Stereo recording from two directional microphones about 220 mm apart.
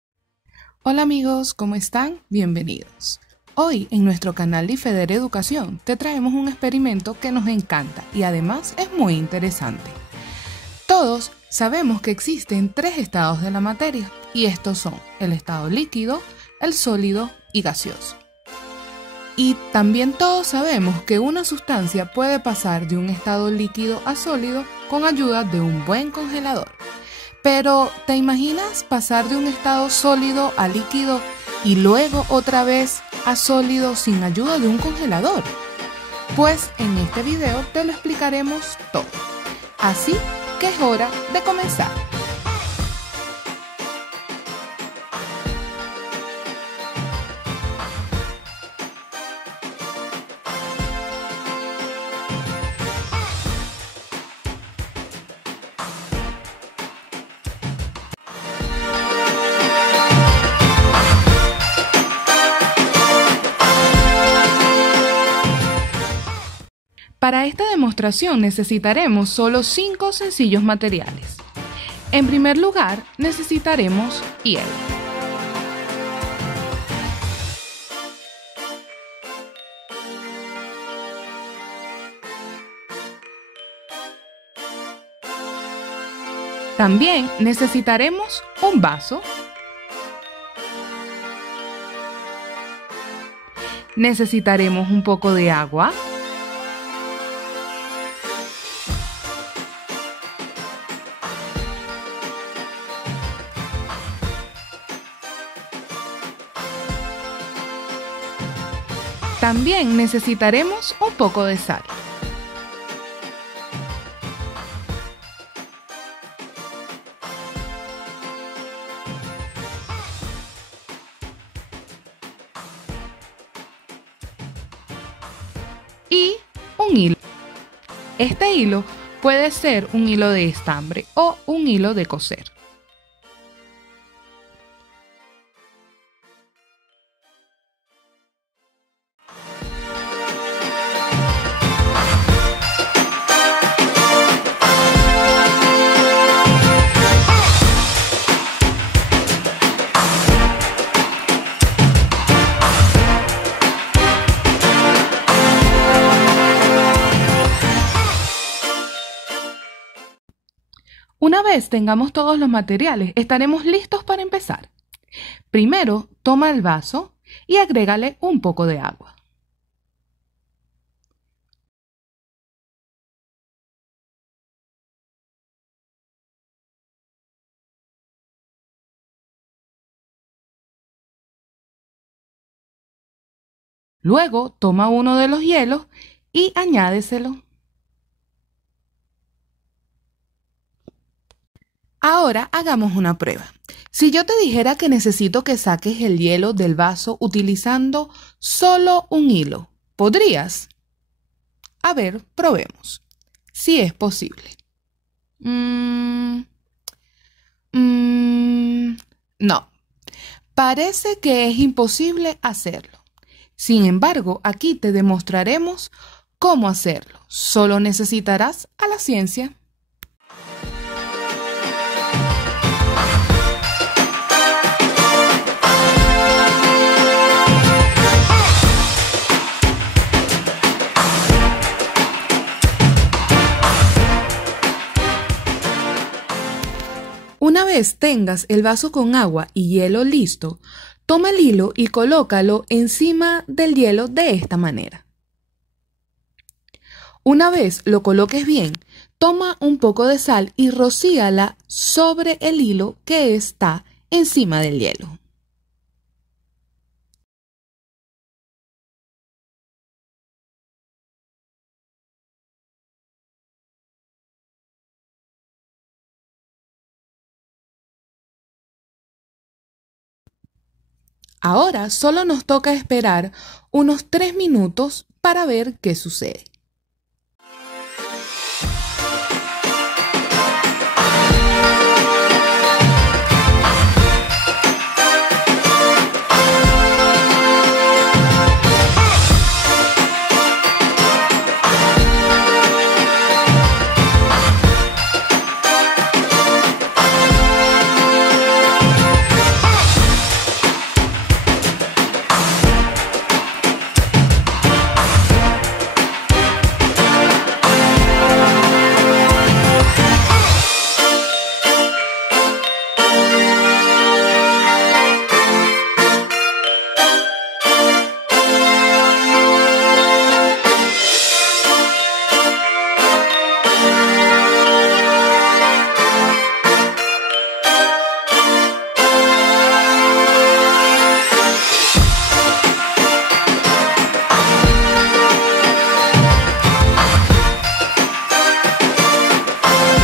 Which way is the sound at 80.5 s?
5° left (ahead or behind).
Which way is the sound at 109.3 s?
15° right (ahead or behind).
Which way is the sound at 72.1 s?
15° right (ahead or behind).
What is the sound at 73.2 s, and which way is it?
Speech, centre (ahead or behind).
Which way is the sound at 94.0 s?
15° right (ahead or behind).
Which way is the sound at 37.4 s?
15° right (ahead or behind).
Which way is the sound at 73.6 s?
10° right (ahead or behind).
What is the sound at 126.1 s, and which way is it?
Music, 10° right (ahead or behind).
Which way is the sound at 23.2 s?
15° right (ahead or behind).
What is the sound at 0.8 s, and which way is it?
Speech, 25° right (ahead or behind).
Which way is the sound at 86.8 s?
15° right (ahead or behind).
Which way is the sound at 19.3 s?
15° right (ahead or behind).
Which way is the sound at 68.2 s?
10° right (ahead or behind).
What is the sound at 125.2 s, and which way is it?
Music, centre (ahead or behind).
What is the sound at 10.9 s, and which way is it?
Speech, 15° right (ahead or behind).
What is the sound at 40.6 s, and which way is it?
Speech, 20° right (ahead or behind).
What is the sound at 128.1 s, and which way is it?
Speech, 10° right (ahead or behind).